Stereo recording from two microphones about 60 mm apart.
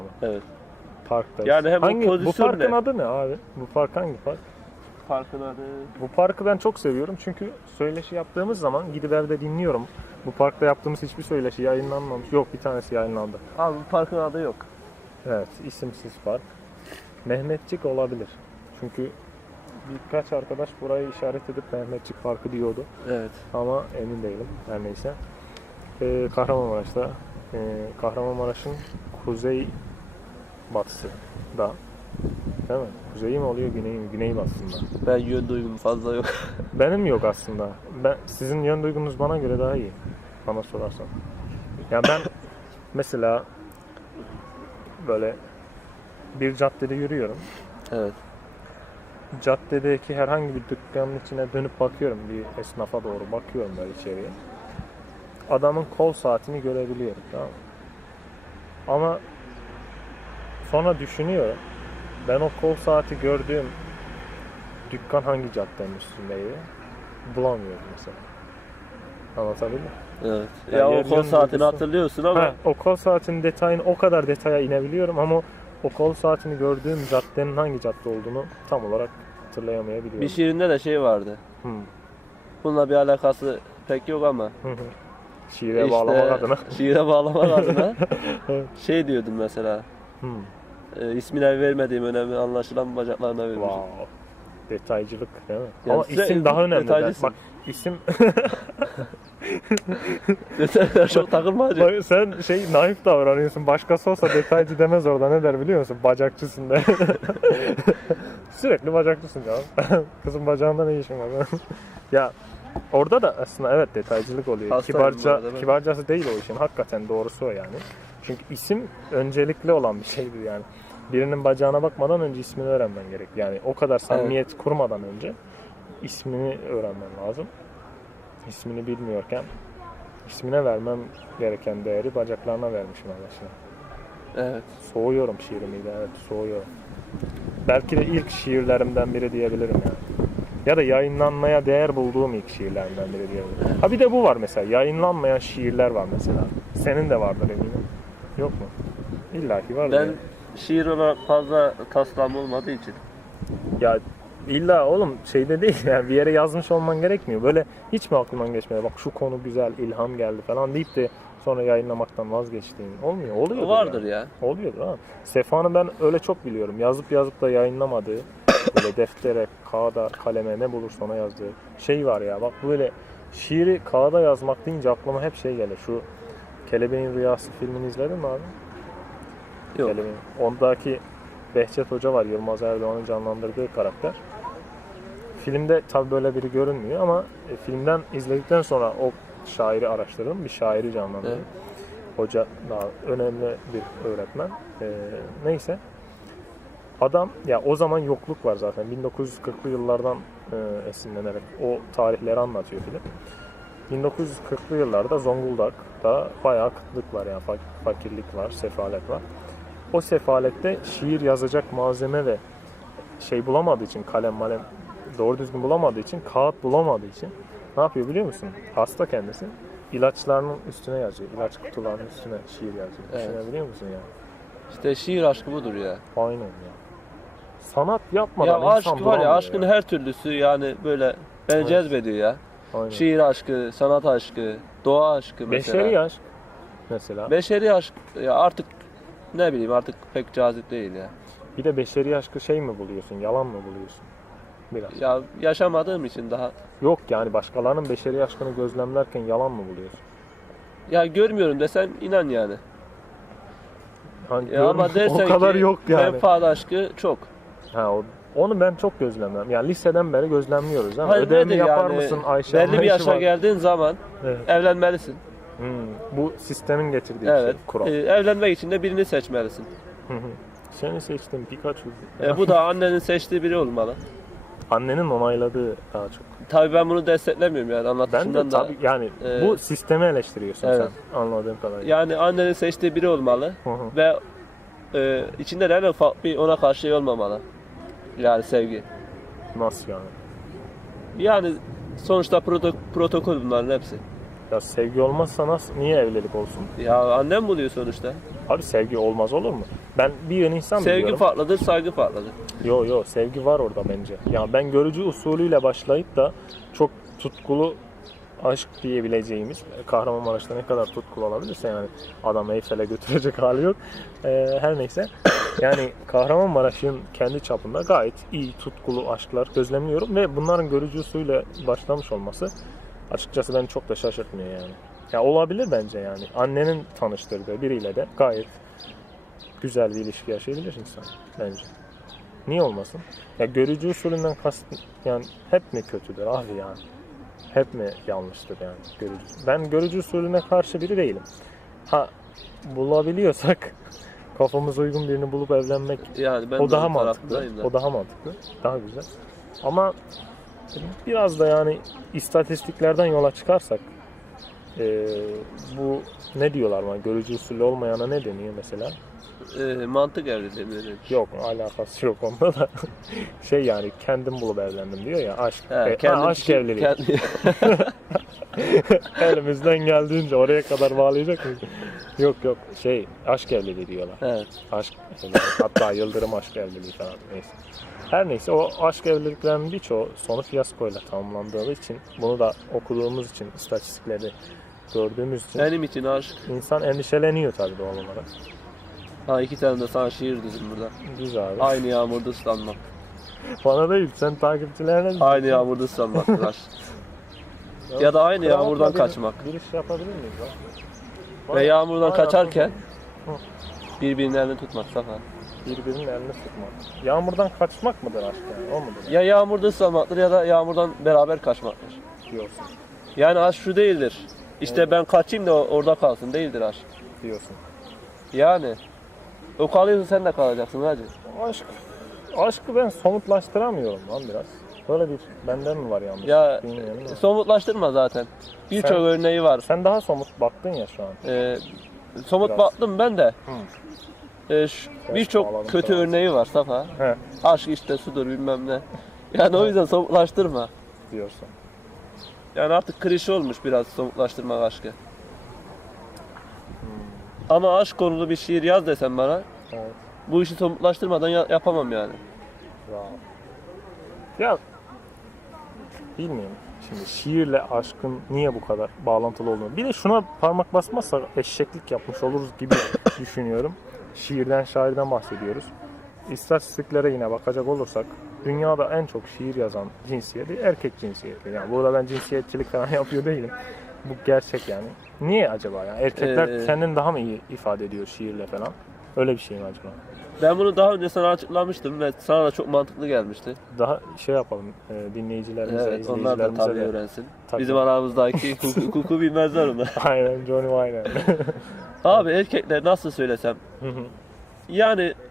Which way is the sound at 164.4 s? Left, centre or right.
Left.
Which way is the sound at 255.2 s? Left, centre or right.
Left.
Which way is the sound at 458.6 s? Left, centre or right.
Left.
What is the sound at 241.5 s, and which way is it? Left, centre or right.
Speech, left.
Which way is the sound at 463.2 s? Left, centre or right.
Left.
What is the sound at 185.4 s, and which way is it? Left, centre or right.
Speech, left.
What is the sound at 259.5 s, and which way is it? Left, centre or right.
Speech, left.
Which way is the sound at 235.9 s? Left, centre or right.
Left.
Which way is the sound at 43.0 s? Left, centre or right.
Left.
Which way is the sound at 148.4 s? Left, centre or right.
Left.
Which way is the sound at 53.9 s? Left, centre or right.
Left.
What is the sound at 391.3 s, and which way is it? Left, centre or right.
Speech, left.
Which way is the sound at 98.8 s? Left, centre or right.
Left.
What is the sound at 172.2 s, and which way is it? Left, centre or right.
Speech, left.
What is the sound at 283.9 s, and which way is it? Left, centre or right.
Speech, centre.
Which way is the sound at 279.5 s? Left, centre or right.
Left.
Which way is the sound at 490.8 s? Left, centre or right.
Left.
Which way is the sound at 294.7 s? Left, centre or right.
Left.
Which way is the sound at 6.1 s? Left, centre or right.
Left.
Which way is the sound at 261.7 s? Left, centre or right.
Centre.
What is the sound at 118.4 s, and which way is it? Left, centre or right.
A man's voice, left.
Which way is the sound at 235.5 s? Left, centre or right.
Left.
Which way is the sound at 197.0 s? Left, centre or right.
Left.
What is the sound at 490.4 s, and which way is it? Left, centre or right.
Speech, left.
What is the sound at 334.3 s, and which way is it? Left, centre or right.
Speech, left.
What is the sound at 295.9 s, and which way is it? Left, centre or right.
Speech, left.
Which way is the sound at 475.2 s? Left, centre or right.
Left.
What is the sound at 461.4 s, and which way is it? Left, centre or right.
Speech, left.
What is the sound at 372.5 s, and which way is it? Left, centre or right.
Speech, left.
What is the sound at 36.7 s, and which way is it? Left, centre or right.
Speech, left.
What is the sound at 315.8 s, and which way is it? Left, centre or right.
Speech, left.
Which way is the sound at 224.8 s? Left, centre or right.
Centre.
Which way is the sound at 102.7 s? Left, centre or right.
Left.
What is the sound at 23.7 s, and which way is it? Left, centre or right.
Speech, left.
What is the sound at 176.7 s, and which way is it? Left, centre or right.
Speech, left.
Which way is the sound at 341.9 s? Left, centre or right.
Left.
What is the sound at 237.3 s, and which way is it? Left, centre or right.
Speech, centre.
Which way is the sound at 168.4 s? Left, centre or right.
Centre.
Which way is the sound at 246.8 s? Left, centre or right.
Left.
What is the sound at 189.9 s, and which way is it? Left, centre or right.
Speech, left.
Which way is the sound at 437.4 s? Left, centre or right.
Centre.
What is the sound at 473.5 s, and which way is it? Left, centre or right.
A man's voice, left.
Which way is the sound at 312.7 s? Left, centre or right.
Left.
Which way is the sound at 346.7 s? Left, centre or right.
Left.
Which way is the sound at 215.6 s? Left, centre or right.
Left.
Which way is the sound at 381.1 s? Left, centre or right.
Left.